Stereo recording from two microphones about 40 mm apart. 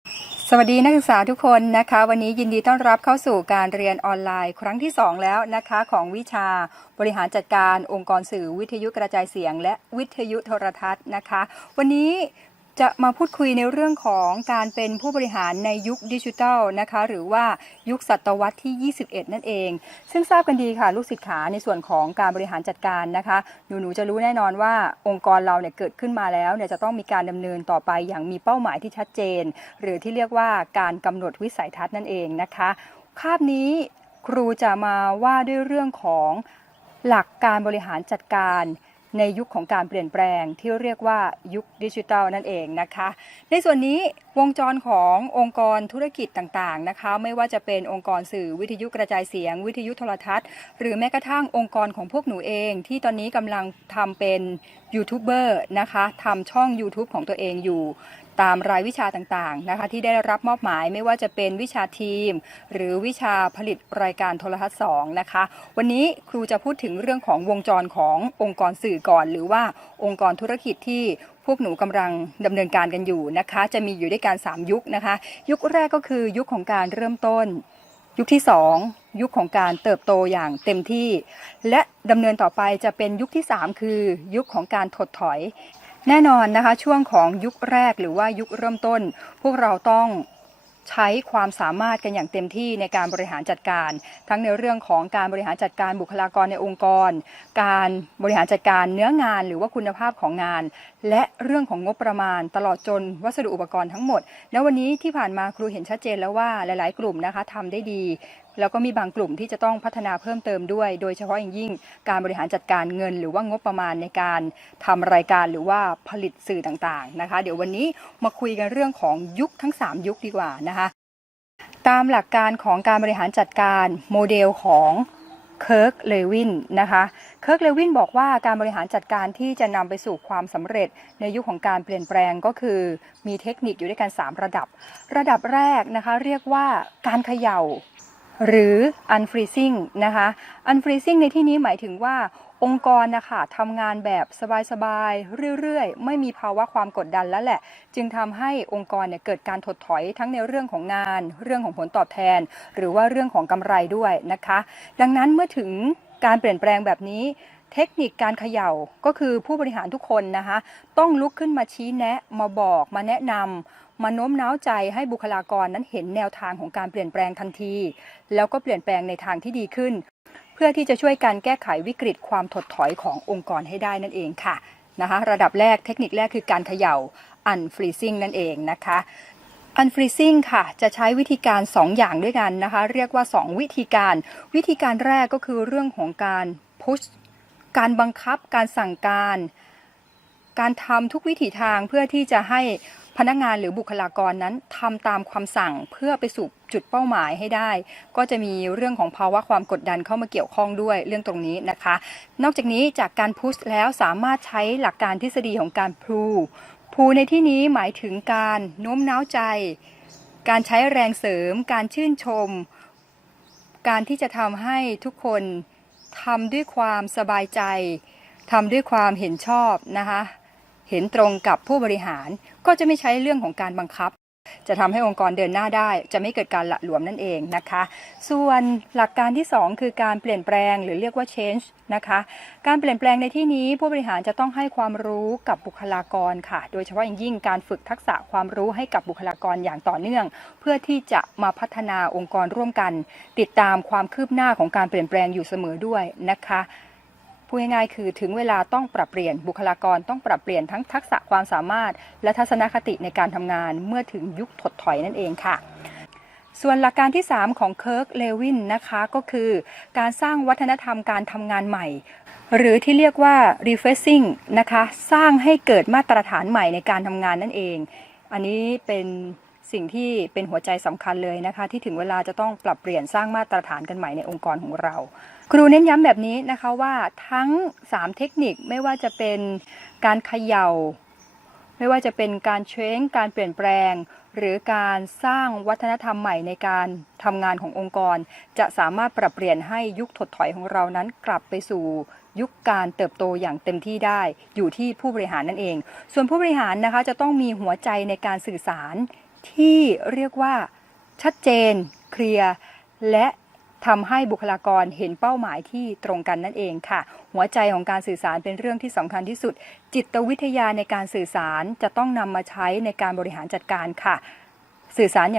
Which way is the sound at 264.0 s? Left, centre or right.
Centre.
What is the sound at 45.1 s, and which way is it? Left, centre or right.
A woman's voice, centre.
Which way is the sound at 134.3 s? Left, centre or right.
Centre.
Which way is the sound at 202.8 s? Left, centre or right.
Centre.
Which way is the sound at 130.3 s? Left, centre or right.
Right.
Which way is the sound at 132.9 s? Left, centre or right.
Centre.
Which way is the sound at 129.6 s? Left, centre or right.
Centre.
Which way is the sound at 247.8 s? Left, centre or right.
Centre.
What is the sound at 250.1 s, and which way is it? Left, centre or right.
Speech, centre.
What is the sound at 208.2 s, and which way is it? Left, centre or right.
A woman's voice, centre.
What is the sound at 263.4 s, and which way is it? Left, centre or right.
A woman's voice, centre.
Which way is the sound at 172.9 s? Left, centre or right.
Right.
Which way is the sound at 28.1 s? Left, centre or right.
Centre.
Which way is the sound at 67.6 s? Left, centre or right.
Centre.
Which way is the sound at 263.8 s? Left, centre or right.
Right.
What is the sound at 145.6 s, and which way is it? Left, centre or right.
A woman's voice, centre.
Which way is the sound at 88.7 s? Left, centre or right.
Centre.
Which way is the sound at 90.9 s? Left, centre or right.
Centre.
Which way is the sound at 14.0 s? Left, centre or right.
Left.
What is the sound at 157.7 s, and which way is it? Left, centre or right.
A woman's voice, centre.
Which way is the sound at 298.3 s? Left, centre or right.
Left.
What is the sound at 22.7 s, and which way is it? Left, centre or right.
Speech, centre.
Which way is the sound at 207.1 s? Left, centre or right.
Centre.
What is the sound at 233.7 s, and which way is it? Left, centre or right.
Speech, centre.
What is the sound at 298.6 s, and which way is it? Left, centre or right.
A woman's voice, centre.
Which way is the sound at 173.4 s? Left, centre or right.
Centre.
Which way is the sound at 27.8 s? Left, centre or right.
Right.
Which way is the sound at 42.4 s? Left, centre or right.
Centre.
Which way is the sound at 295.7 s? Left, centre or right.
Centre.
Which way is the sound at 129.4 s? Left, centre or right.
Right.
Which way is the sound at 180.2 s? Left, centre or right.
Centre.